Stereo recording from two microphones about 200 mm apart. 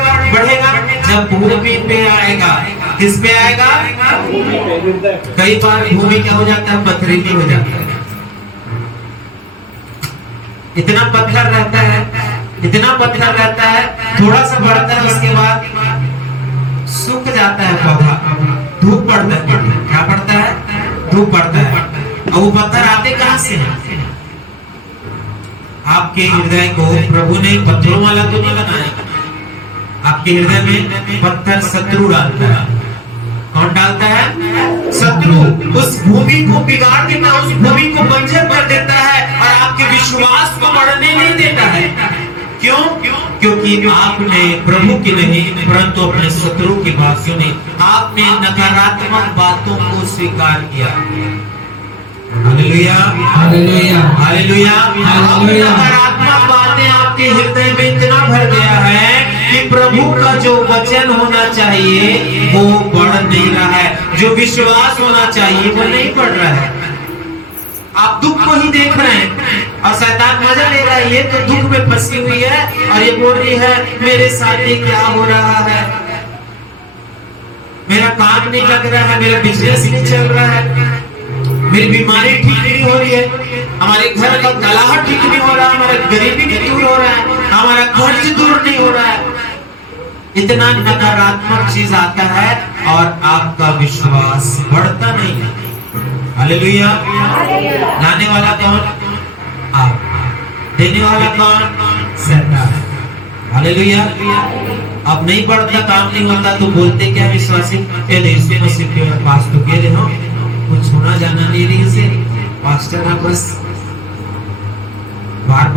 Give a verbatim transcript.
बढ़ेगा जब भूमि पे आएगा। किस पे आएगा? कई बार भूमि क्या हो जाता है? पथरीली हो जाता है। इतना पत्थर रहता है, इतना पत्थर रहता है, थोड़ा सा बढ़ता है, उसके बाद सूख जाता है पौधा। धूप पड़ता है, क्या पड़ता है? धूप पड़ता है। और वो पत्थर आते कहां से हैं? आपके हृदय को प्रभु ने पत्थरों वाला तो नहीं बनाया। आपके हृदय में पत्थर शत्रु डालता है। कौन डालता है? शत्रु। उस भूमि को बिगाड़ देता है, उस भूमि को बंजर कर देता है और आपके विश्वास को बढ़ने नहीं देता है। क्यों? क्योंकि आपने प्रभु की नहीं परंतु अपने शत्रु की बात सुनी। आपने नकारात्मक बातों को स्वीकार किया। Hallelujah, hallelujah, hallelujah, hallelujah. नकारात्मक बातें आपके हृदय में इतना भर गया है कि प्रभु का जो वचन होना चाहिए वो बढ़ नहीं रहा है, जो विश्वास होना चाहिए वो नहीं बढ़ रहा है। आप दुख को ही देख रहे हैं और शैतान मजा ले रहा है। ये तो दुख में फंसी हुई है और ये बोल रही है मेरे साथ क्या हो रहा है, मेरा काम नहीं लग रहा है, मेरा बिजनेस नहीं चल रहा है, मेरी बीमारी ठीक नहीं हो रही है, हमारे घर का कलह ठीक नहीं हो रहा, हमारा गरीबी नहीं दूर हो रहा है, हमारा कर्ज दूर नहीं हो रहा है। इतना नकारात्मक चीज आता है और आपका विश्वास बढ़ता नहीं है। हालेलुया। लाने वाला कौन? आप। देने वाला कौन? शैतान। हालेलुया। अब नहीं बढ़ता, काम नहीं होता तो बोलते क्या विश्वासी? यीशु मसीह के पास तो कह रहे हो, कुछ होना जाना नहीं रही से पास्टर है बस बार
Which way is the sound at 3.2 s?
60° right (ahead or behind).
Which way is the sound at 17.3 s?
60° right (ahead or behind).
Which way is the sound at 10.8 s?
55° right (ahead or behind).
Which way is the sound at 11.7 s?
55° right (ahead or behind).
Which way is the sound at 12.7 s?
55° right (ahead or behind).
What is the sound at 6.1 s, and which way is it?
A man's voice, 55° right (ahead or behind).